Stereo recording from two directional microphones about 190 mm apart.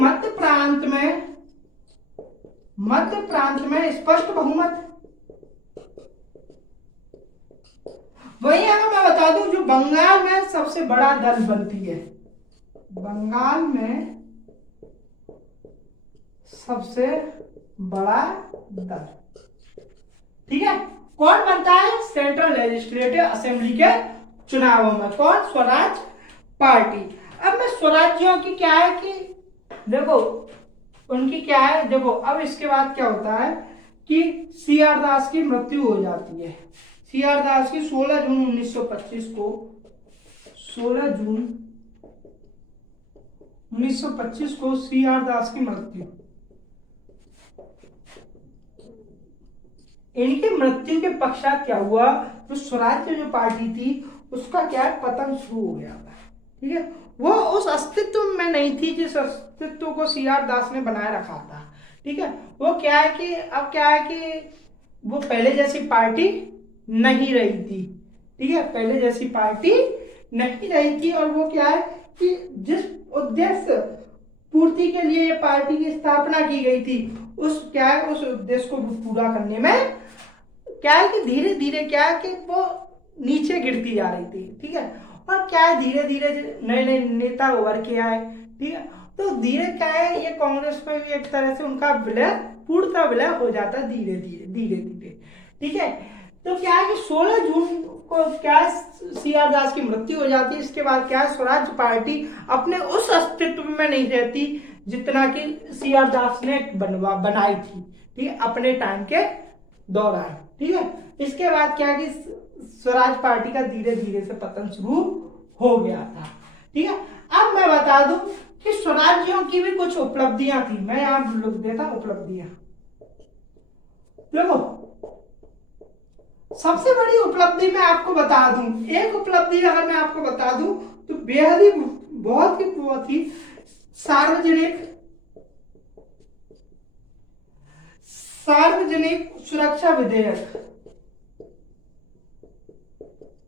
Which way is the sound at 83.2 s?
Centre (ahead or behind).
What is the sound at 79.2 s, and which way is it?
A woman's voice, 25° right (ahead or behind).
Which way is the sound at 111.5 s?
30° right (ahead or behind).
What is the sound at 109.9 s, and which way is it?
Speech, 25° right (ahead or behind).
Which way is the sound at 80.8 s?
10° left (ahead or behind).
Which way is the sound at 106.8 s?
20° right (ahead or behind).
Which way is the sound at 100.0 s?
30° right (ahead or behind).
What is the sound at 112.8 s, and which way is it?
A woman's voice, 20° right (ahead or behind).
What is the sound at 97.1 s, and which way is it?
Speech, 30° right (ahead or behind).